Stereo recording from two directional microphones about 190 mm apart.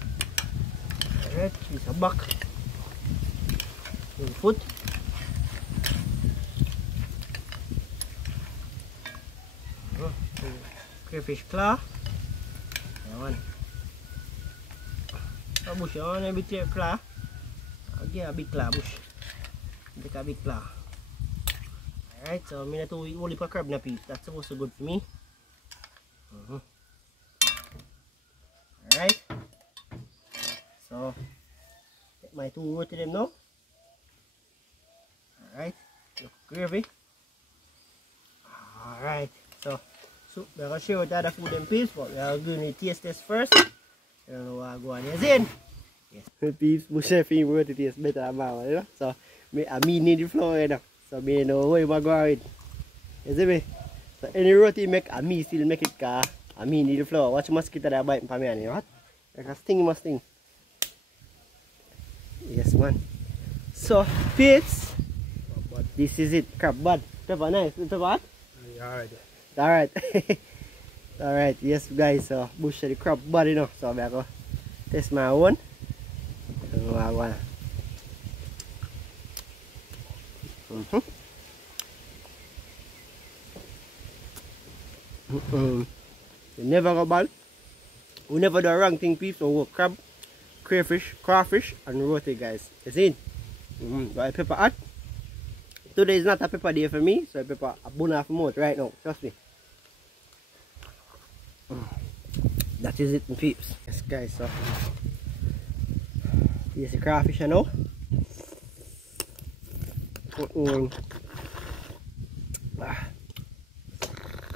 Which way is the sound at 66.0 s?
10° right (ahead or behind).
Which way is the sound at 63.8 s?
Centre (ahead or behind).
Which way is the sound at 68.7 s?
10° left (ahead or behind).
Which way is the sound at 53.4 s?
Centre (ahead or behind).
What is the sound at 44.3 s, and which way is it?
Speech, 5° left (ahead or behind).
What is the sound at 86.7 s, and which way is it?
Speech, 5° right (ahead or behind).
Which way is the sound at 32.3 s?
20° left (ahead or behind).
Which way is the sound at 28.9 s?
Centre (ahead or behind).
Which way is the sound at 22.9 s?
Centre (ahead or behind).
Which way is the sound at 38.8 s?
15° left (ahead or behind).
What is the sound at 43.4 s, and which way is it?
Cutlery, 10° right (ahead or behind).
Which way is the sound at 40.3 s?
15° left (ahead or behind).